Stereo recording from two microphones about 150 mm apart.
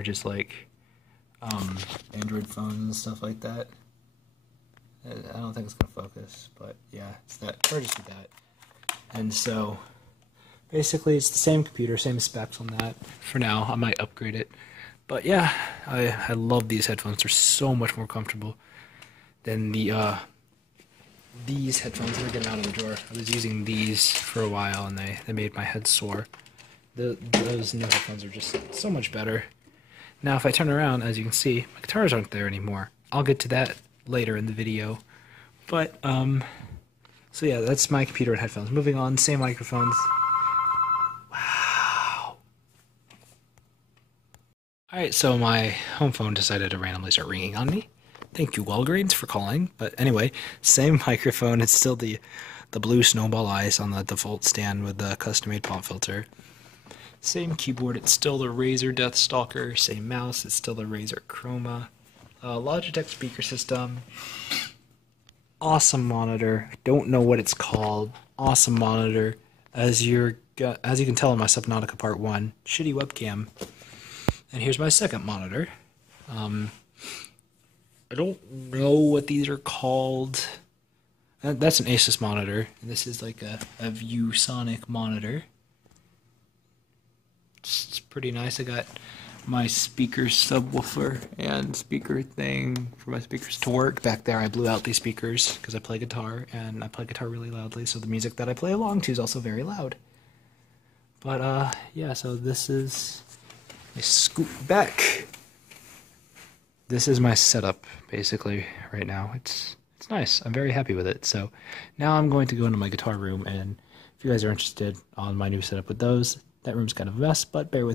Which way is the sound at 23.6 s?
10° right (ahead or behind).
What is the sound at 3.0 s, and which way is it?
Speech, 25° right (ahead or behind).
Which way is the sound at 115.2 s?
45° left (ahead or behind).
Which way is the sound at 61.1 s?
5° left (ahead or behind).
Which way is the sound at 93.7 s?
30° left (ahead or behind).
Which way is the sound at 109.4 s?
10° right (ahead or behind).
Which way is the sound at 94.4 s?
15° left (ahead or behind).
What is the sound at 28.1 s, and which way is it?
Speech, 50° right (ahead or behind).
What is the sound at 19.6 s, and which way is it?
Speech, 40° right (ahead or behind).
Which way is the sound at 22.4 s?
60° right (ahead or behind).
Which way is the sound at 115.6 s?
35° left (ahead or behind).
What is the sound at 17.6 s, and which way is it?
Speech, 20° right (ahead or behind).